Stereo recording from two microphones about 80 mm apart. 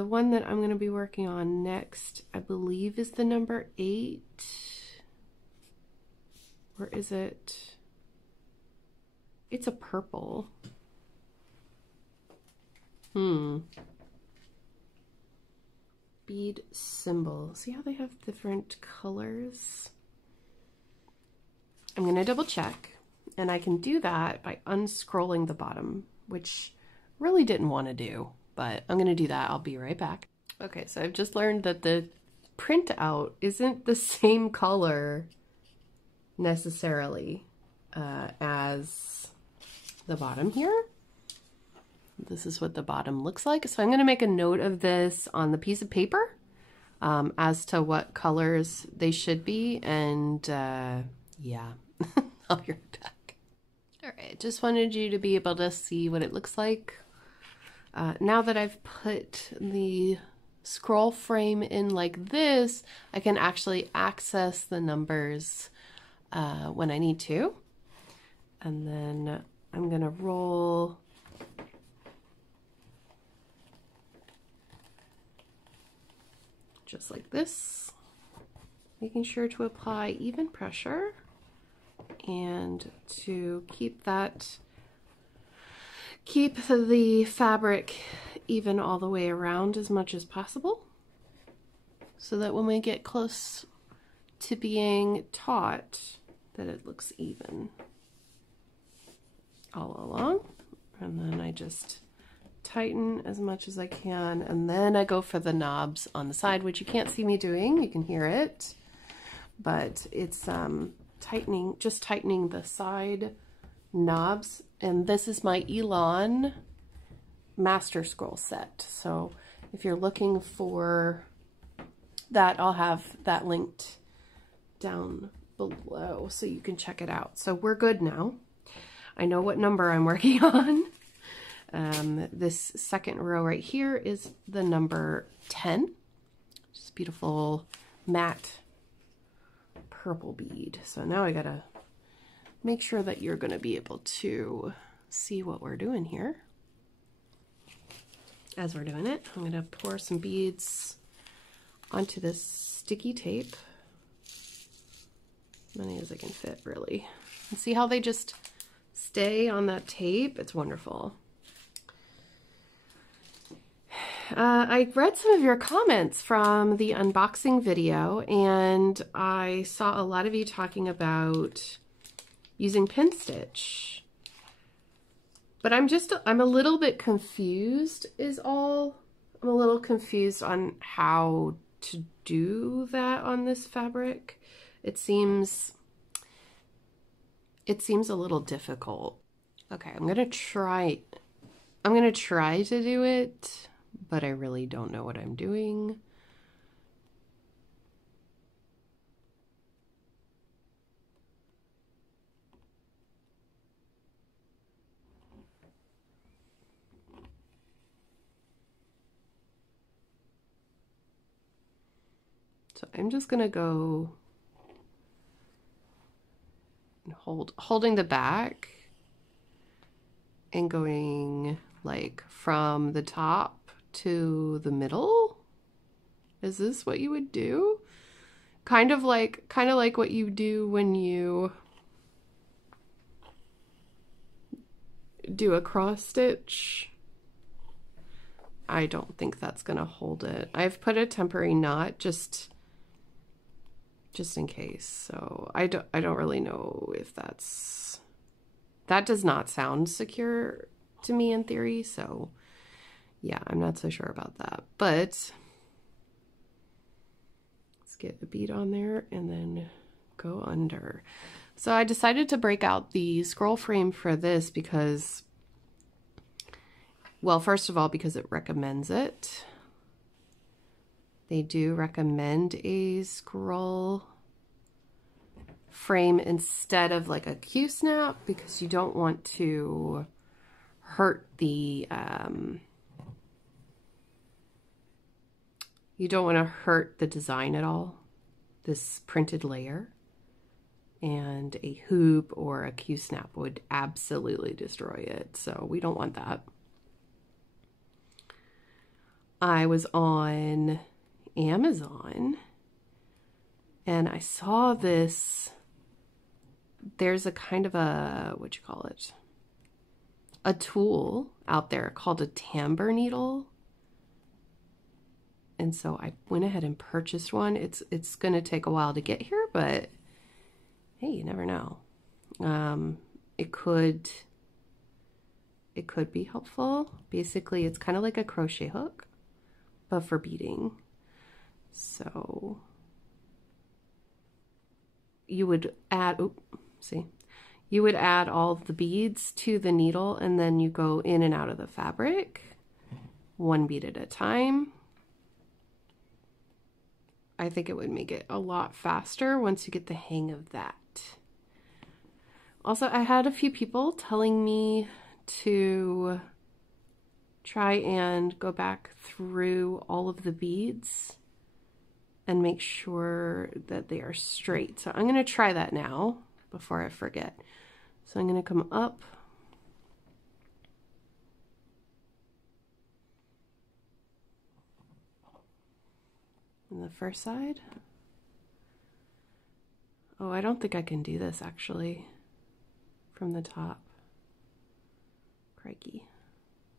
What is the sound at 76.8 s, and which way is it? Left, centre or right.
Speech, left.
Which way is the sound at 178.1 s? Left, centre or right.
Left.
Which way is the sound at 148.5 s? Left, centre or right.
Centre.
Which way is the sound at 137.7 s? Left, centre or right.
Centre.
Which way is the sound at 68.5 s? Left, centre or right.
Centre.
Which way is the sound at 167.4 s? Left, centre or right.
Centre.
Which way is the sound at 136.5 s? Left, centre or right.
Centre.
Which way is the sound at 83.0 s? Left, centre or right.
Left.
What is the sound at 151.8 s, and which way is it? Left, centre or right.
Speech, centre.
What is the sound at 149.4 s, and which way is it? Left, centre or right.
Speech, centre.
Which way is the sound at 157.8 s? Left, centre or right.
Centre.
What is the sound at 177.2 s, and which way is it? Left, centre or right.
Speech, left.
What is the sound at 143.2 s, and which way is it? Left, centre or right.
Speech, centre.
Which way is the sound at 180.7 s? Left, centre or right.
Centre.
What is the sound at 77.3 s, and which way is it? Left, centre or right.
Speech, centre.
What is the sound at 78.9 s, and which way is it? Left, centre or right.
Speech, left.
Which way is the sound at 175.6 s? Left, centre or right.
Centre.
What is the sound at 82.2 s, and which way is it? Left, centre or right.
Speech, centre.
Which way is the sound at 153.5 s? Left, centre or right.
Centre.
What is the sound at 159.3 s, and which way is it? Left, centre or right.
Speech, centre.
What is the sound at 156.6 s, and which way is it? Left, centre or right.
Speech, centre.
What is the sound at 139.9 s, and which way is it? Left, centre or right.
Speech, left.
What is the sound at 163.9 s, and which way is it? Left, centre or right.
Speech, centre.